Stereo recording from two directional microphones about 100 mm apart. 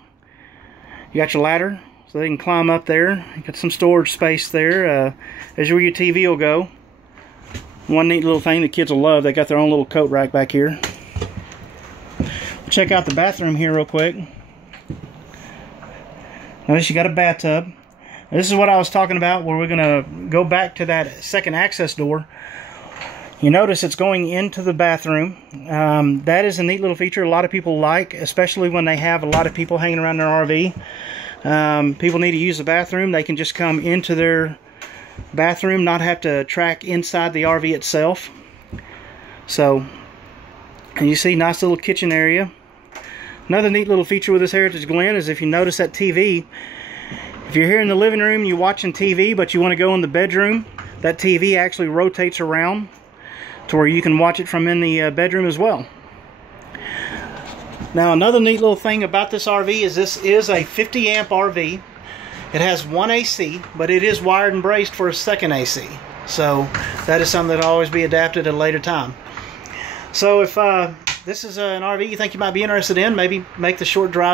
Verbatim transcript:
You got your ladder, so they can climb up there. You got some storage space there. Uh, there's where your T V will go. One neat little thing the kids will love, they got their own little coat rack back here. Check out the bathroom here real quick. Notice you got a bathtub. This is what I was talking about, where we're going to go back to that second access door. You notice it's going into the bathroom. Um, that is a neat little feature a lot of people like, especially when they have a lot of people hanging around their R V. Um, people need to use the bathroom. They can just come into their bathroom, not have to track inside the R V itself. So, and you see, nice little kitchen area. Another neat little feature with this Heritage Glen is if you notice that T V, if you're here in the living room and you're watching T V but you want to go in the bedroom, that T V actually rotates around to where you can watch it from in the uh, bedroom as well. Now another neat little thing about this R V is this is a fifty amp R V. It has one A C, but it is wired and braced for a second A C. So that is something that will always be adapted at a later time. So if uh, this is an R V you think you might be interested in, maybe make the short drive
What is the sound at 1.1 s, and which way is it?
Speech, 25° left (ahead or behind).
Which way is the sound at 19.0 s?
70° left (ahead or behind).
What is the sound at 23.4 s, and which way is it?
Speech, 25° left (ahead or behind).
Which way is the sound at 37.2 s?
50° left (ahead or behind).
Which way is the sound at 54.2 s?
35° left (ahead or behind).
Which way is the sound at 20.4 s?
40° left (ahead or behind).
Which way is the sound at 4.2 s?
30° left (ahead or behind).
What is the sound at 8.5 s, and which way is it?
Speech, 40° left (ahead or behind).